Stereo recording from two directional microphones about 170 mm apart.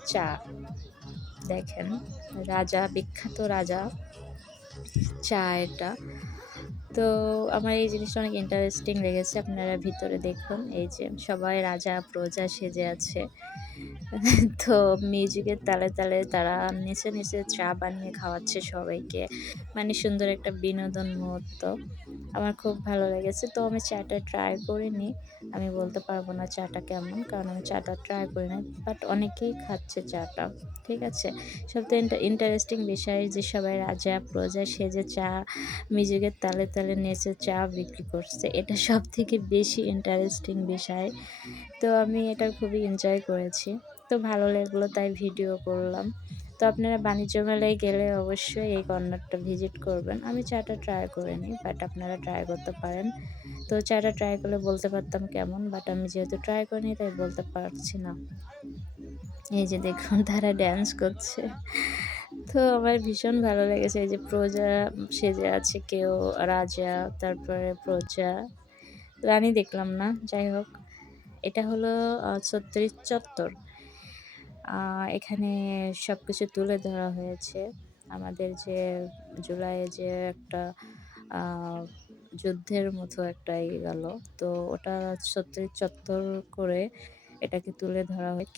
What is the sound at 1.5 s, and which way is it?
Speech, 20° left (ahead or behind).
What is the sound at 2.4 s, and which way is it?
Speech, 20° left (ahead or behind).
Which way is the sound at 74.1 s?
20° left (ahead or behind).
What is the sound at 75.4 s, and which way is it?
Speech, 15° left (ahead or behind).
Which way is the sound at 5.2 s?
20° left (ahead or behind).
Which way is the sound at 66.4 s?
20° left (ahead or behind).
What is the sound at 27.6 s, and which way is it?
A woman's voice, 20° left (ahead or behind).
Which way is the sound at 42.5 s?
Centre (ahead or behind).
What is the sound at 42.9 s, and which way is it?
A woman's voice, 20° left (ahead or behind).